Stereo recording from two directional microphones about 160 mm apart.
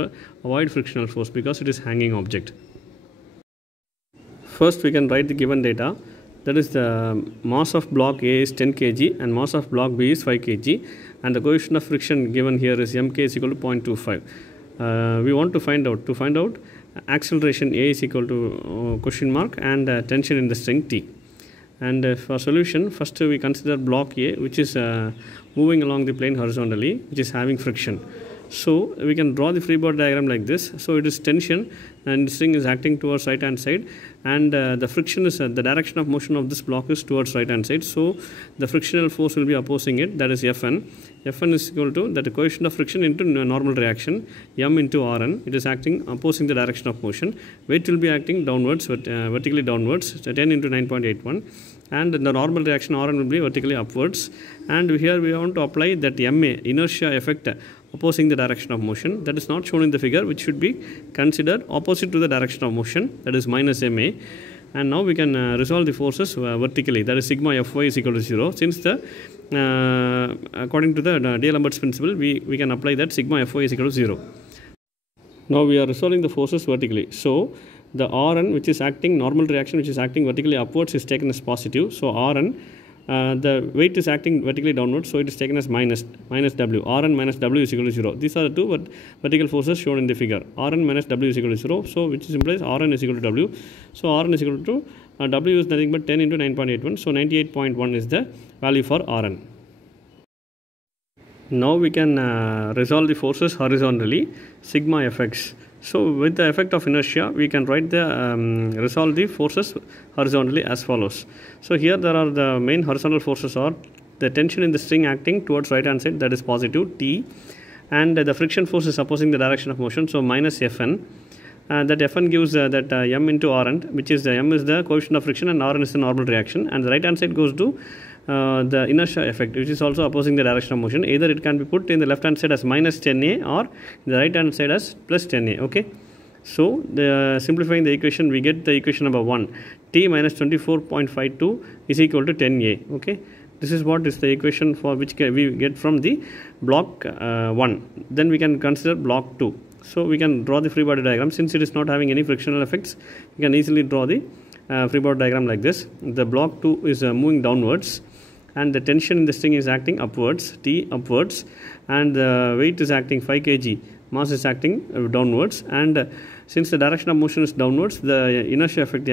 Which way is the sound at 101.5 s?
10° left (ahead or behind).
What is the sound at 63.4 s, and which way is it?
Speech, 20° left (ahead or behind).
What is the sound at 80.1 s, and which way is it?
Speech, 10° left (ahead or behind).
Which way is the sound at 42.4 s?
20° left (ahead or behind).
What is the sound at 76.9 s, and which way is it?
Speech, 10° left (ahead or behind).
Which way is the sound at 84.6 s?
10° left (ahead or behind).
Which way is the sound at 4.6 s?
10° left (ahead or behind).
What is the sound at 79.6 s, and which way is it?
Speech, 45° left (ahead or behind).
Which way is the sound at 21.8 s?
10° left (ahead or behind).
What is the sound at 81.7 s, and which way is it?
Speech, 10° left (ahead or behind).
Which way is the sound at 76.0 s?
10° left (ahead or behind).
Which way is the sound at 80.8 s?
50° left (ahead or behind).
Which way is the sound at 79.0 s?
10° left (ahead or behind).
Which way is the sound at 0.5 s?
15° left (ahead or behind).